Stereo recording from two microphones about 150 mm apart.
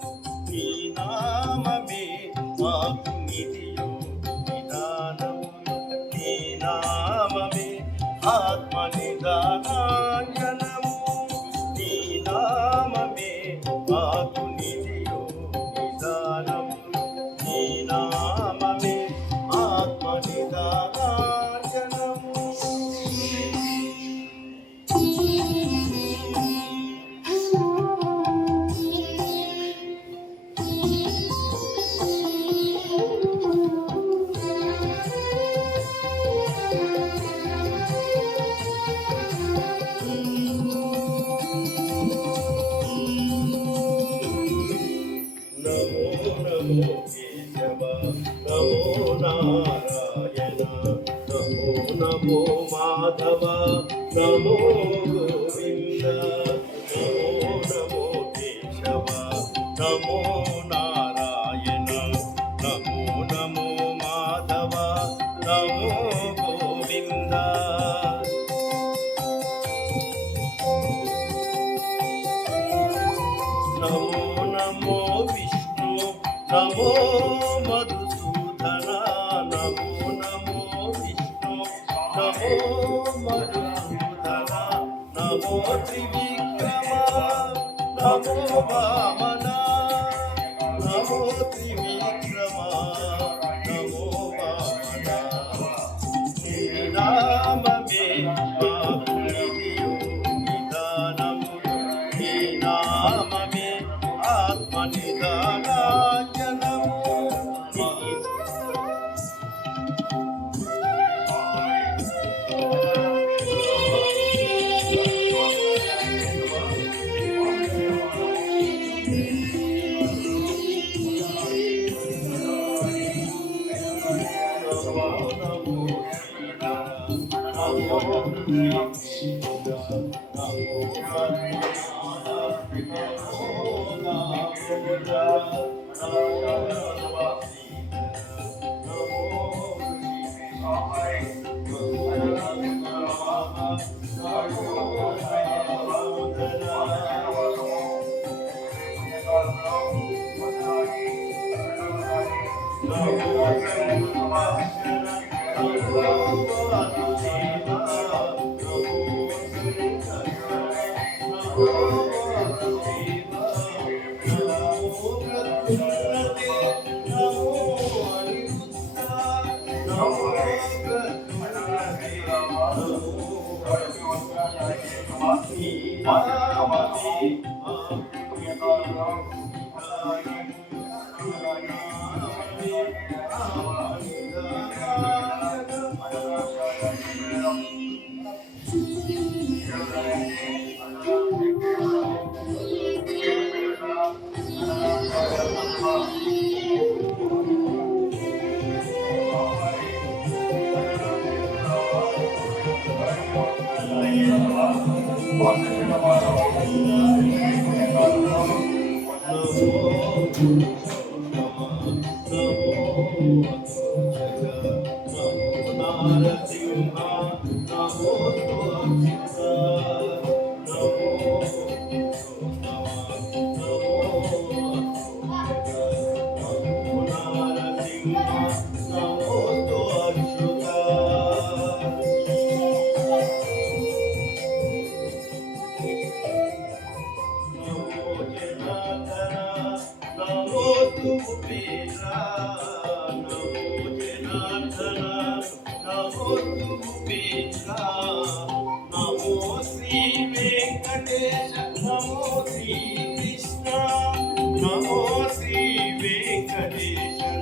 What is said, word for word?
నీ నామమే మాకు నిధియు నిదానము, నీ నామమే ఆత్మ నిదానాంజనము, నీ నామమే మాకు నిధియు నిదానము, నీ నామమే ఆత్మ నిదానాంజనము. నమో కేశవ నమో నారాయణ నమో నమో మాధవ నమో గోవింద, నమో నమో కేశవ నమో నారాయణ నమో నమో మాధవ నమో గోవింద. నమో నమో విష్ణు నమో మధుసూదన, నమో నమో విష్ణు నమో మధుసూదన, నమో త్రివిక్రమ నమో వామన, నమో త్రివిక్రమ నమో వామన. నీ నామమే మాకు నిధియు నిదానము, నీ నామమే ఆత్మ నిదానాంజనము.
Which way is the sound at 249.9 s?
15° right (ahead or behind).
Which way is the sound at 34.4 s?
30° right (ahead or behind).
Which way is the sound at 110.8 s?
35° left (ahead or behind).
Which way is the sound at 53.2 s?
35° right (ahead or behind).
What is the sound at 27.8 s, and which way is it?
Music, 15° right (ahead or behind).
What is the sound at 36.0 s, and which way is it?
Music, 30° right (ahead or behind).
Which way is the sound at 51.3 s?
40° right (ahead or behind).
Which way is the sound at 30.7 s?
25° right (ahead or behind).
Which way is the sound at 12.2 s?
5° right (ahead or behind).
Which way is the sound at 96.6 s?
30° left (ahead or behind).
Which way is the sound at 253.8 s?
15° right (ahead or behind).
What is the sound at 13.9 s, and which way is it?
Music, 5° left (ahead or behind).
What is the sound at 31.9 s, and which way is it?
Sitar, 25° right (ahead or behind).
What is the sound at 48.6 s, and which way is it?
Music, 40° right (ahead or behind).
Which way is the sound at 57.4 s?
30° right (ahead or behind).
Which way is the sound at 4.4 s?
5° right (ahead or behind).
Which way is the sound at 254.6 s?
10° left (ahead or behind).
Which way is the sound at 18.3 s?
Centre (ahead or behind).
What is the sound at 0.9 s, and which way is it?
Music, 5° right (ahead or behind).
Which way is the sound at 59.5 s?
5° right (ahead or behind).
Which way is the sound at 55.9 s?
90° right.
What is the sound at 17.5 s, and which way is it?
Music, 15° left (ahead or behind).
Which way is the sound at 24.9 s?
5° right (ahead or behind).